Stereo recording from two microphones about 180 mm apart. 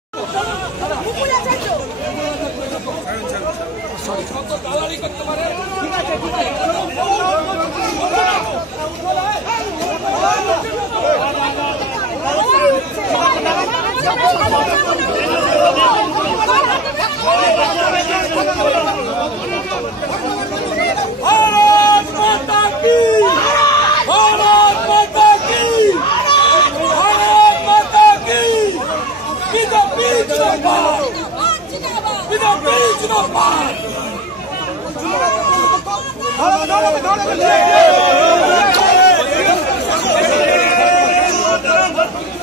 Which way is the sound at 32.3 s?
25° left (ahead or behind).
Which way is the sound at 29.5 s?
25° left (ahead or behind).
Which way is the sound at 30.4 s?
20° left (ahead or behind).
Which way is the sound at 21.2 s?
20° left (ahead or behind).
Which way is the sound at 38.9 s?
70° left (ahead or behind).